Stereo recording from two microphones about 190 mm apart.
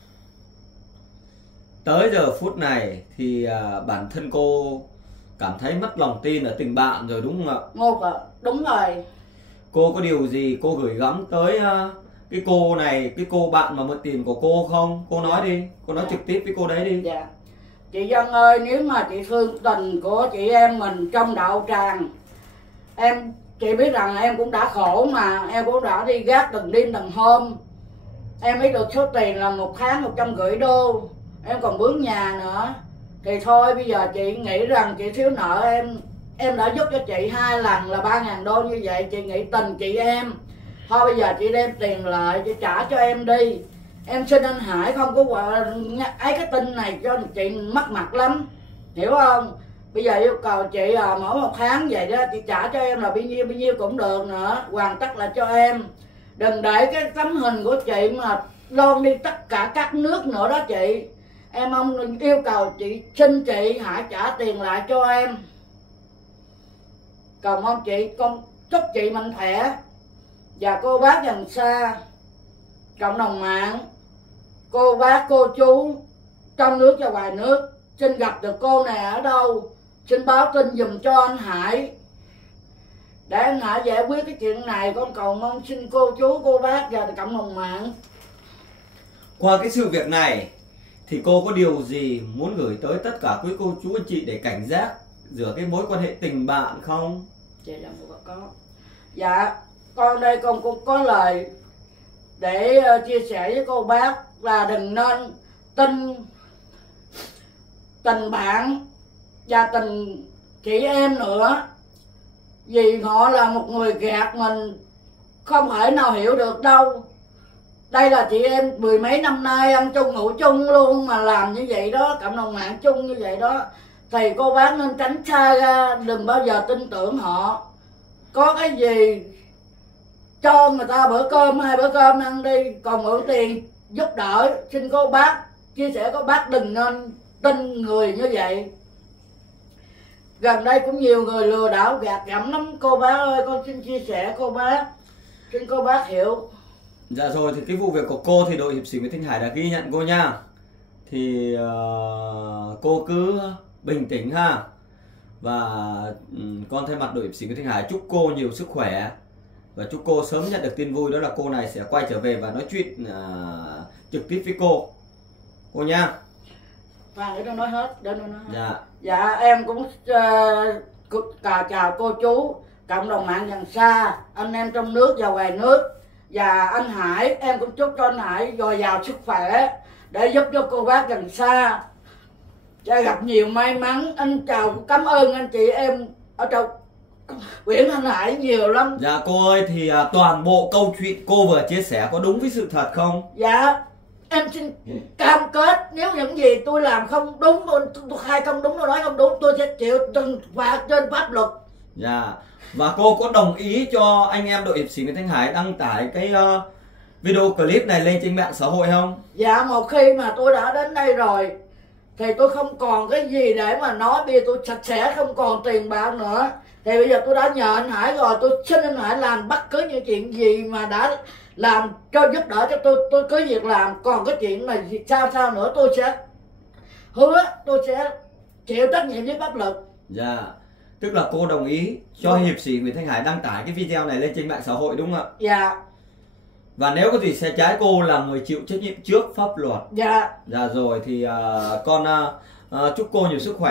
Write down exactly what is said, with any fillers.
Tới giờ phút này thì à, bản thân cô cảm thấy mất lòng tin ở tình bạn rồi đúng không ạ? Một ạ, đúng rồi. Cô có điều gì cô gửi gắm tới uh, cái cô này, cái cô bạn mà mượn tiền của cô không? Cô nói đi, cô nói dạ. trực tiếp với cô đấy đi. Dạ. Chị Vân ơi, nếu mà chị thương tình của chị em mình trong đạo tràng, em chị biết rằng em cũng đã khổ mà, em cũng đã đi gác từng đêm từng hôm. Em mới được số tiền là một tháng một trăm rưỡi đô, em còn mướn nhà nữa. Thì thôi bây giờ chị nghĩ rằng chị thiếu nợ em, em đã giúp cho chị hai lần là ba ngàn đô như vậy, chị nghĩ tình chị em. Thôi bây giờ chị đem tiền lại, chị trả cho em đi. Em xin anh Hải không có ấy cái tin này cho chị mất mặt lắm, hiểu không? Bây giờ yêu cầu chị à, mỗi một tháng vậy đó, chị trả cho em là bao nhiêu bao nhiêu cũng được nữa, hoàn tất là cho em. Đừng để cái tấm hình của chị mà lon đi tất cả các nước nữa đó chị. Em mong yêu cầu chị, xin chị hãy trả tiền lại cho em. Cầu mong chị, con chúc chị mạnh khỏe và cô bác gần xa, cộng đồng mạng, cô bác cô chú trong nước và ngoài nước xin gặp được cô này ở đâu, xin báo tin dùm cho anh Hải để anh Hải giải quyết cái chuyện này. Con cầu mong xin cô chú cô bác và cộng đồng mạng. Qua cái sự việc này thì cô có điều gì muốn gửi tới tất cả quý cô chú anh chị để cảnh giác giữa cái mối quan hệ tình bạn không? Dạ, dạ, có. Dạ, con đây con cũng có lời để uh, chia sẻ với cô bác là đừng nên tin tình bạn và tình chị em nữa, vì họ là một người gạt mình không thể nào hiểu được đâu. Đây là chị em mười mấy năm nay ăn chung ngủ chung luôn mà làm như vậy đó, cộng đồng mạng chung như vậy đó, thì cô bác nên tránh xa ra, đừng bao giờ tin tưởng họ. Có cái gì cho người ta bữa cơm hai bữa cơm ăn đi, còn mượn tiền giúp đỡ, xin cô bác chia sẻ cô bác đừng nên tin người như vậy. Gần đây cũng nhiều người lừa đảo gạt gẫm lắm cô bác ơi, con xin chia sẻ cô bác, xin cô bác hiểu. Dạ rồi, thì cái vụ việc của cô thì đội hiệp sĩ Nguyễn Thanh Hải đã ghi nhận cô nha. Thì uh, cô cứ bình tĩnh ha. Và um, con thay mặt đội hiệp sĩ Nguyễn Thanh Hải chúc cô nhiều sức khỏe và chúc cô sớm nhận được tin vui, đó là cô này sẽ quay trở về và nói chuyện uh, trực tiếp với cô cô nha. Và để nó nói hết, để nó nói hết. Dạ. Dạ em cũng uh, chào chào cô chú cộng đồng mạng gần xa, anh em trong nước và ngoài nước. Và anh Hải, em cũng chúc cho anh Hải dồi dào sức khỏe để giúp cho cô bác gần xa và gặp nhiều may mắn. Anh chào, cảm ơn anh chị em ở trong Nguyễn Thanh Hải nhiều lắm. Dạ cô ơi, thì à, toàn bộ câu chuyện cô vừa chia sẻ có đúng với sự thật không? Dạ em xin cam kết nếu những gì tôi làm không đúng, tôi, tôi khai không đúng, tôi nói không đúng, tôi sẽ chịu trừng phạt trên pháp luật. Dạ. Và cô có đồng ý cho anh em đội hiệp sĩ Nguyễn Thanh Hải đăng tải cái uh, video clip này lên trên mạng xã hội không? Dạ, một khi mà tôi đã đến đây rồi thì tôi không còn cái gì để mà nói, bây giờ tôi sạch sẽ không còn tiền bạc nữa. Thì bây giờ tôi đã nhờ anh Hải rồi, tôi xin anh Hải làm bất cứ những chuyện gì mà đã làm cho giúp đỡ cho tôi, tôi cứ việc làm. Còn cái chuyện này sao sao nữa tôi sẽ hứa tôi sẽ chịu trách nhiệm với pháp luật. Dạ. Tức là cô đồng ý cho hiệp sĩ Nguyễn Thanh Hải đăng tải cái video này lên trên mạng xã hội đúng không ạ? Dạ. Và nếu có gì sai trái cô là người chịu trách nhiệm trước pháp luật. Dạ. Dạ rồi, thì uh, con uh, uh, chúc cô nhiều sức khỏe.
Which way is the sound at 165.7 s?
80° left.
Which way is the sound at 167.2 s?
5° left (ahead or behind).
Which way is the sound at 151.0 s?
80° left.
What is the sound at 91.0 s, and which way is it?
Speech, 75° left (ahead or behind).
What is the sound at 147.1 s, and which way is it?
Speech, 80° left.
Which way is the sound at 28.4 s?
5° left (ahead or behind).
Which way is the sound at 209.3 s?
5° left (ahead or behind).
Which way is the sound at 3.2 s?
70° left (ahead or behind).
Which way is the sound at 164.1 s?
80° left.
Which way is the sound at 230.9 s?
75° left (ahead or behind).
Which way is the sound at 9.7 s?
75° left (ahead or behind).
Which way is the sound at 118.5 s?
5° left (ahead or behind).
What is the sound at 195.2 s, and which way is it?
Speech, 5° left (ahead or behind).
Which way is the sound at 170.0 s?
5° left (ahead or behind).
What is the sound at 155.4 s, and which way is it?
Speech, 80° left.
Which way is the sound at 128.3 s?
5° left (ahead or behind).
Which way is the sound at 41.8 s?
5° left (ahead or behind).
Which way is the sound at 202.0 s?
80° left.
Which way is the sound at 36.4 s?
5° left (ahead or behind).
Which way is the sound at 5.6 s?
75° left (ahead or behind).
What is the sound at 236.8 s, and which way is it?
Speech, 80° left.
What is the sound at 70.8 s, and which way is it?
Speech, 5° left (ahead or behind).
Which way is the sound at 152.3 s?
75° left (ahead or behind).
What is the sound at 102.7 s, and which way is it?
A woman's voice, centre (ahead or behind).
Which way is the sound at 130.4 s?
5° left (ahead or behind).